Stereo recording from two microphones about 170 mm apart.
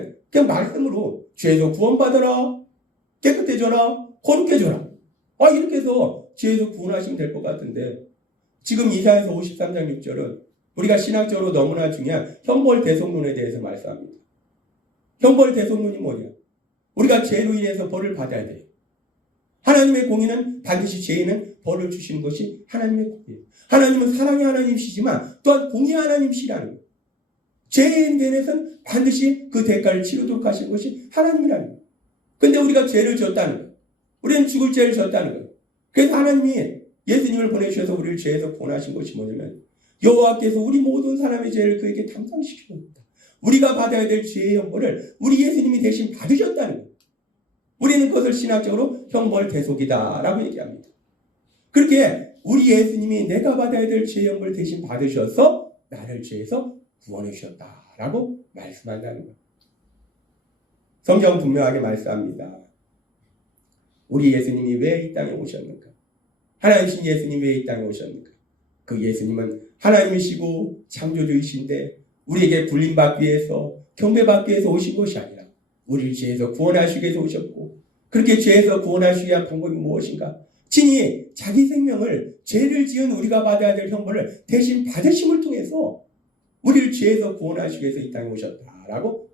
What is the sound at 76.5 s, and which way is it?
A man's voice, 55° right (ahead or behind).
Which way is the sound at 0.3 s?
55° right (ahead or behind).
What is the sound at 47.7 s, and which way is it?
A man's voice, 55° right (ahead or behind).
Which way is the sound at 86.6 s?
55° right (ahead or behind).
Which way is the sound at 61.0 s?
55° right (ahead or behind).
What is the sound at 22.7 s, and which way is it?
A man's voice, 55° right (ahead or behind).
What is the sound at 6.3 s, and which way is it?
A man's voice, 55° right (ahead or behind).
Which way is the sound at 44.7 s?
55° right (ahead or behind).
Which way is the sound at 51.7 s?
55° right (ahead or behind).